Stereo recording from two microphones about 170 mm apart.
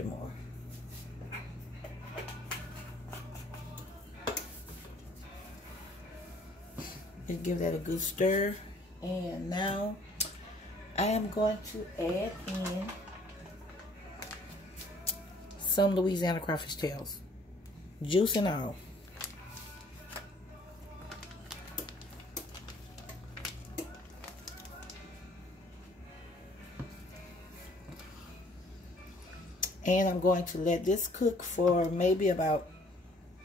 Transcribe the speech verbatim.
more. And give that a good stir. And now I am going to add in some Louisiana crawfish tails, juice and all. And I'm going to let this cook for maybe about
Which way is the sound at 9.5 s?
30° left (ahead or behind).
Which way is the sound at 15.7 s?
25° left (ahead or behind).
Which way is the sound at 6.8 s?
50° left (ahead or behind).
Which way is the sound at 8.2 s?
45° left (ahead or behind).